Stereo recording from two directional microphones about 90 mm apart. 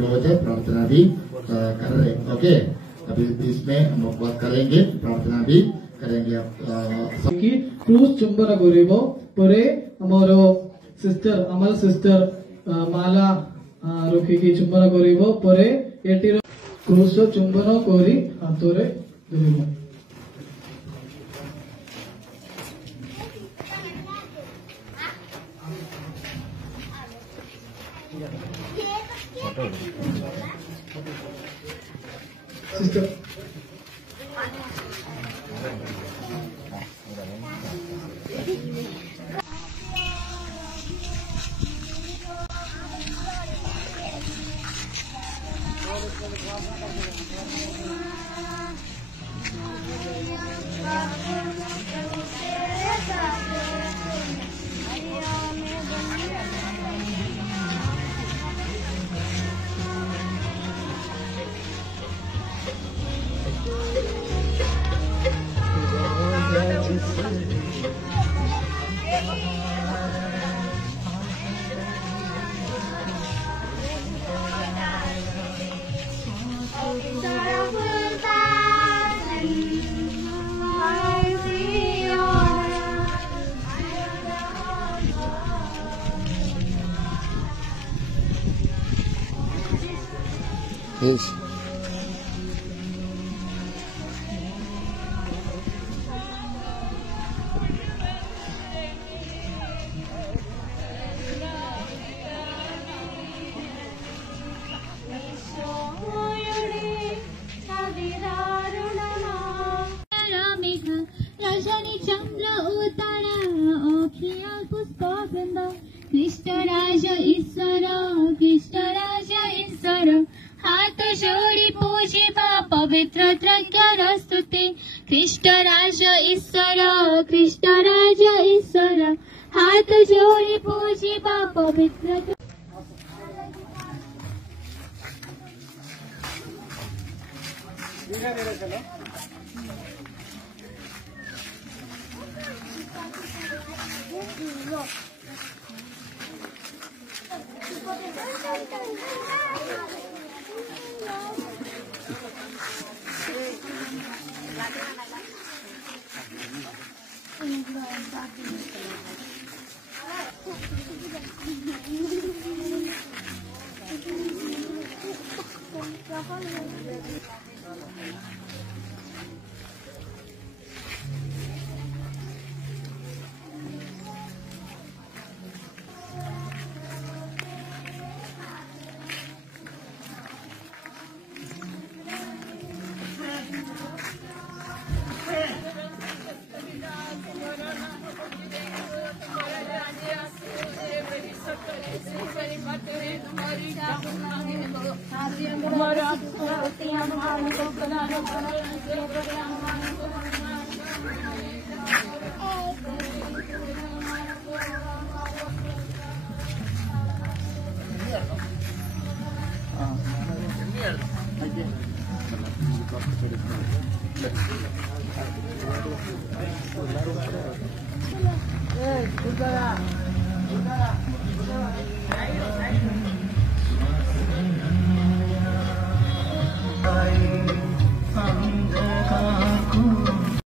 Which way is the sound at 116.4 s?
45° right (ahead or behind).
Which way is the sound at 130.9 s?
5° left (ahead or behind).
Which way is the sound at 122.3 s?
35° right (ahead or behind).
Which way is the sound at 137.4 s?
Centre (ahead or behind).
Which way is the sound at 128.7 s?
30° right (ahead or behind).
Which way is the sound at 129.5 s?
20° right (ahead or behind).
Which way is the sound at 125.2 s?
45° right (ahead or behind).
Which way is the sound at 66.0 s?
Centre (ahead or behind).